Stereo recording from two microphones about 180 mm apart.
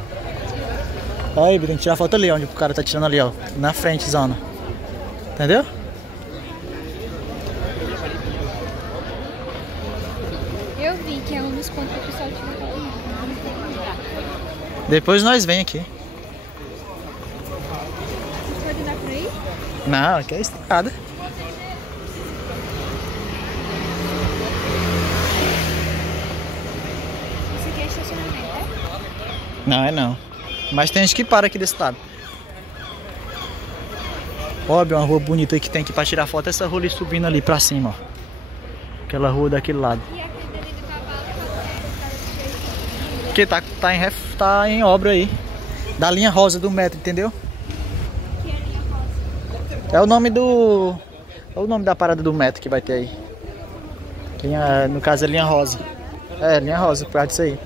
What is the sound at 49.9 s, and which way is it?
Speech, 20° right (ahead or behind).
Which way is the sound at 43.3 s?
10° right (ahead or behind).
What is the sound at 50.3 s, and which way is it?
Speech, 40° right (ahead or behind).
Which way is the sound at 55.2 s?
35° right (ahead or behind).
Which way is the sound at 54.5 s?
20° right (ahead or behind).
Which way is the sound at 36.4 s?
5° left (ahead or behind).